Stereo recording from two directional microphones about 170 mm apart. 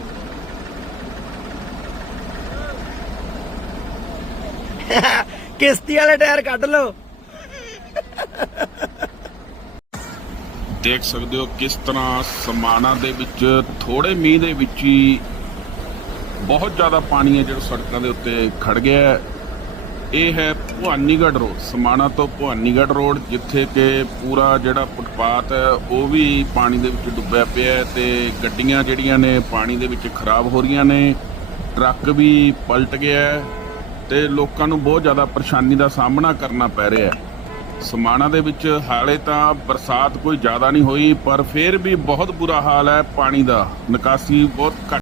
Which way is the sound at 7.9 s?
15° left (ahead or behind).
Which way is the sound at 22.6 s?
30° right (ahead or behind).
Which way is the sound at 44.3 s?
30° right (ahead or behind).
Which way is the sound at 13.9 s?
35° right (ahead or behind).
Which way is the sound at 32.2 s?
30° right (ahead or behind).